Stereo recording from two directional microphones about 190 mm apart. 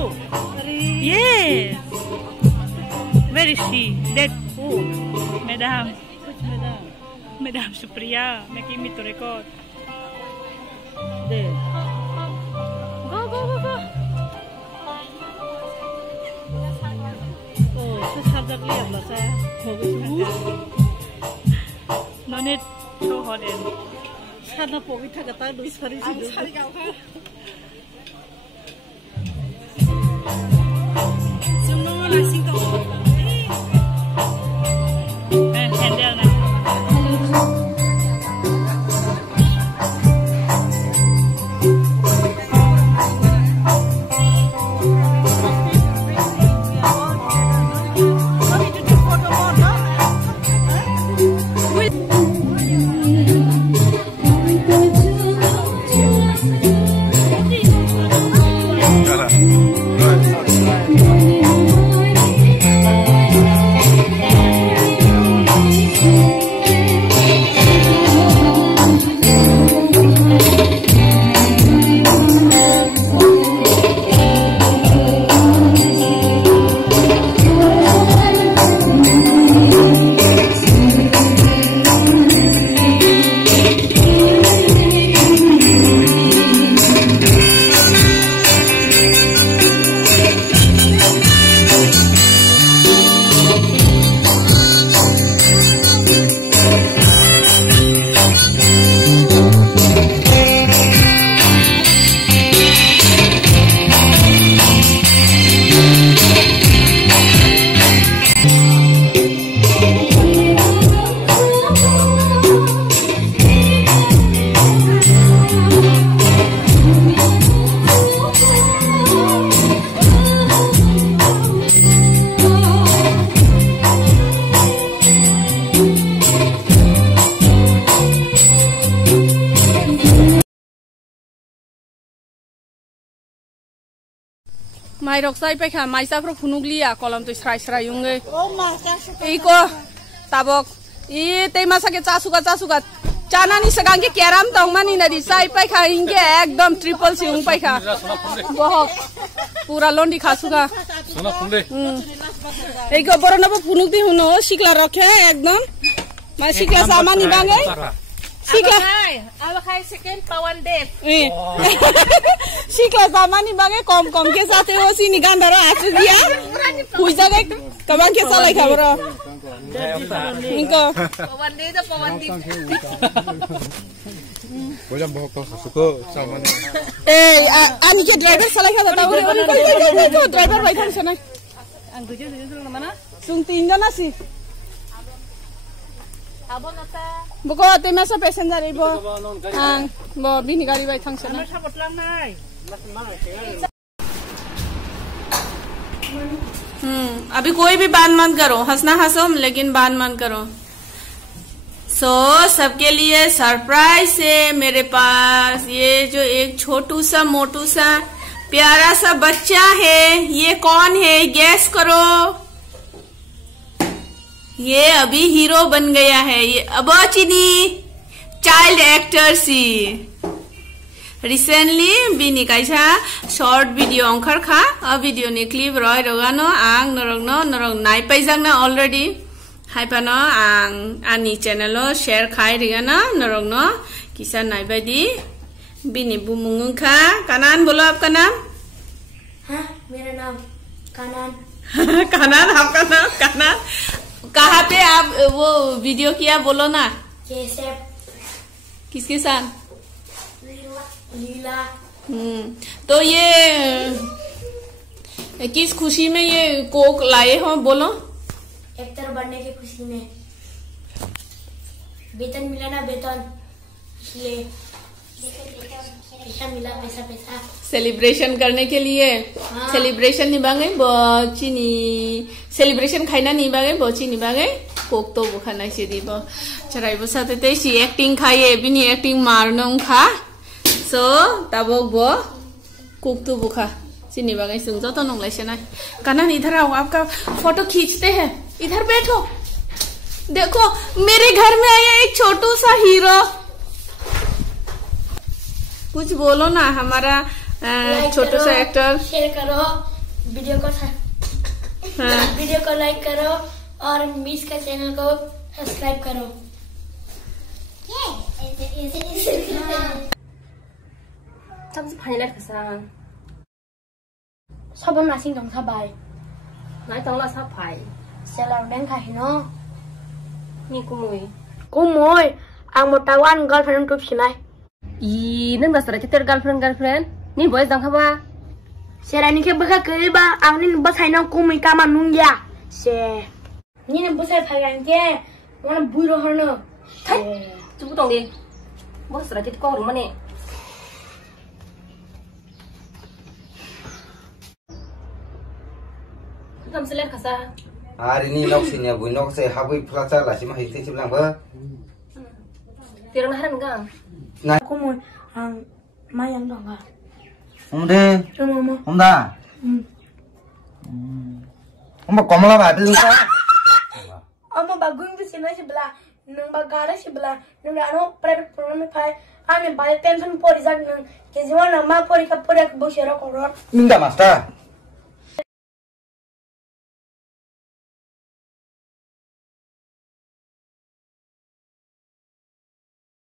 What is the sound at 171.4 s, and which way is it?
Speech, 55° left (ahead or behind).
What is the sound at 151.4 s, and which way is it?
A woman's voice, 20° left (ahead or behind).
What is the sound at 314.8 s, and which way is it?
A woman's voice, 25° right (ahead or behind).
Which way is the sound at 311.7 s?
15° left (ahead or behind).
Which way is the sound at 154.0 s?
40° left (ahead or behind).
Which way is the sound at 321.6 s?
5° right (ahead or behind).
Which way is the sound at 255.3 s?
Centre (ahead or behind).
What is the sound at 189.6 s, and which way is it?
A woman's voice, 20° left (ahead or behind).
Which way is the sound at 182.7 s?
5° left (ahead or behind).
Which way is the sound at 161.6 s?
30° left (ahead or behind).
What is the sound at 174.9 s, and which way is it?
Speech, 55° right (ahead or behind).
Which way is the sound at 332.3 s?
Centre (ahead or behind).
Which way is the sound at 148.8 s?
20° left (ahead or behind).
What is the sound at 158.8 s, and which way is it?
A woman's voice, 45° left (ahead or behind).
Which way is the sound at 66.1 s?
35° right (ahead or behind).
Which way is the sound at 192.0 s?
65° right (ahead or behind).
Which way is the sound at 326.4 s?
5° right (ahead or behind).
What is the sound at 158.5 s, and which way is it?
A woman's voice, 25° left (ahead or behind).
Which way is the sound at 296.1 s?
10° left (ahead or behind).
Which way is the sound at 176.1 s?
60° left (ahead or behind).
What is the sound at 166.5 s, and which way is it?
A woman's voice, 55° left (ahead or behind).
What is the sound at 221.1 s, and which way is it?
A woman's voice, centre (ahead or behind).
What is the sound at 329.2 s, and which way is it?
A woman's voice, centre (ahead or behind).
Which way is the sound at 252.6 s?
Centre (ahead or behind).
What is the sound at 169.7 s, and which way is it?
Speech, 10° right (ahead or behind).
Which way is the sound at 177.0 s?
15° left (ahead or behind).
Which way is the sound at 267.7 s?
Centre (ahead or behind).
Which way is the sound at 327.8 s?
5° right (ahead or behind).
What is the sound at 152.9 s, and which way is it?
A woman's voice, 10° left (ahead or behind).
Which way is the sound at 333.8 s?
25° right (ahead or behind).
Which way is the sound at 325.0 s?
20° right (ahead or behind).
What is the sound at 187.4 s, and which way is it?
A woman's voice, 15° left (ahead or behind).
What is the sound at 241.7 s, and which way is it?
Speech, centre (ahead or behind).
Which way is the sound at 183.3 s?
20° left (ahead or behind).